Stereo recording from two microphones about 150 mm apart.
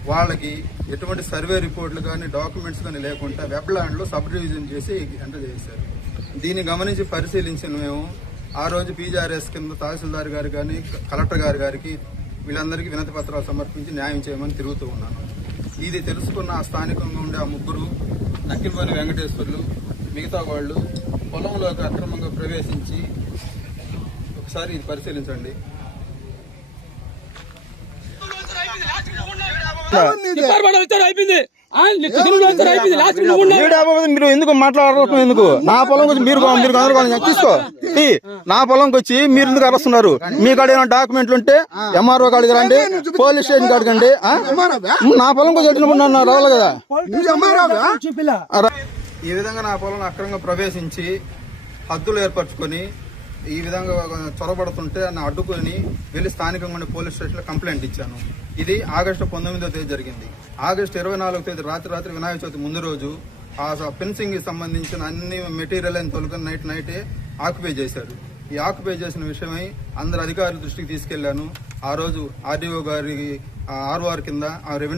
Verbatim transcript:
వాళ్ళకి ఎటువంటి సర్వే రిపోర్ట్లు కానీ డాక్యుమెంట్స్ కానీ లేకుండా వెబ్ ల్యాండ్లో సబ్ డివిజన్ చేసి ఎంటర్ చేశారు. దీన్ని గమనించి పరిశీలించిన మేము ఆ రోజు పీజీఆర్ఎస్ కింద తహసీల్దార్ గారు కానీ కలెక్టర్ గారి గారికి వీళ్ళందరికీ వినతి పత్రాలు సమర్పించి న్యాయం చేయమని తిరుగుతూ ఉన్నాను. ఇది తెలుసుకున్న ఆ స్థానికంగా ఉండే ఆ ముగ్గురు నక్కిలపల్లి వెంకటేశ్వర్లు మిగతా వాళ్ళు పొలంలోకి అక్రమంగా ప్రవేశించి ఒకసారి ఇది పరిశీలించండి. మీరు ఎందుకు మాట్లాడరు? ఎందుకు నా పొలం వచ్చి మీరు మీరు తీసుకో నా పొలంకి వచ్చి మీరు ఎందుకు అరుస్తున్నారు? మీ కాడ ఏమైనా డాక్యుమెంట్లు ఉంటే ఎంఆర్ఓ కాడికి రండి, పోలీస్ స్టేషన్ కాడికి రండి. నా పొలం వచ్చి రావాలి కదా. ఈ విధంగా నా పొలం అక్రమంగా ప్రవేశించి హద్దులు ఏర్పరచుకొని ఈ విధంగా చొరబడుతుంటే నన్ను అడ్డుకొని వెళ్లి స్థానికంగా ఉండే పోలీస్ స్టేషన్లో కంప్లైంట్ ఇచ్చాను. ఇది ఆగస్టు పంతొమ్మిదో తేదీ జరిగింది. ఆగస్టు ఇరవై నాలుగో తేదీ రాత్రి రాత్రి వినాయక చవితి ముందు రోజు ఆ ఫెన్సింగ్ కి సంబంధించిన అన్ని మెటీరియల్ అని తొలగని నైట్ నైటే ఆక్యుపై చేశారు. ఈ ఆక్యుపై చేసిన విషయమై అందరు అధికారుల దృష్టికి తీసుకెళ్లాను. ఆ రోజు ఆర్డీఓ గారి ఆర్ఓఆర్ కింద ఆ రెవెన్యూ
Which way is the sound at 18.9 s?
10° right (ahead or behind).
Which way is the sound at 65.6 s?
15° right (ahead or behind).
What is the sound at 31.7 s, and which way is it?
Speech, 30° left (ahead or behind).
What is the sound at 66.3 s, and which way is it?
Speech, centre (ahead or behind).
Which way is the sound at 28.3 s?
20° left (ahead or behind).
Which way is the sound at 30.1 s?
25° left (ahead or behind).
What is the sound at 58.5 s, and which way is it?
A man's voice, 10° right (ahead or behind).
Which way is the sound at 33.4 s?
60° left (ahead or behind).